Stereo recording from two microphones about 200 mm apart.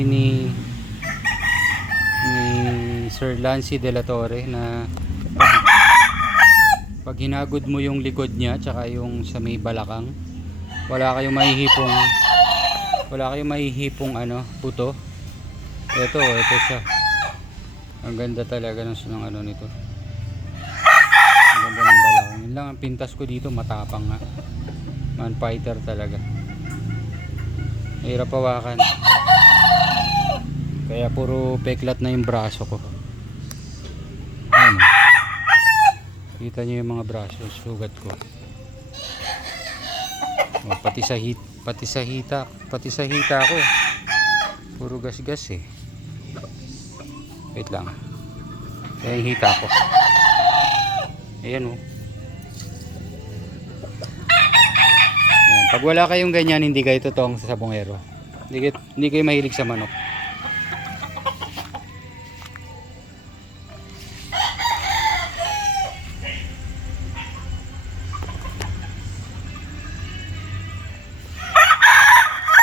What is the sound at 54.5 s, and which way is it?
Chicken, 55° left (ahead or behind).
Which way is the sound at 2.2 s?
Centre (ahead or behind).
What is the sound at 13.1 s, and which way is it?
Speech, 5° left (ahead or behind).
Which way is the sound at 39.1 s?
50° left (ahead or behind).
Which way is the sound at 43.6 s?
60° left (ahead or behind).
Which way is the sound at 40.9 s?
10° left (ahead or behind).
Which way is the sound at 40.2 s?
40° right (ahead or behind).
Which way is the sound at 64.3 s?
60° left (ahead or behind).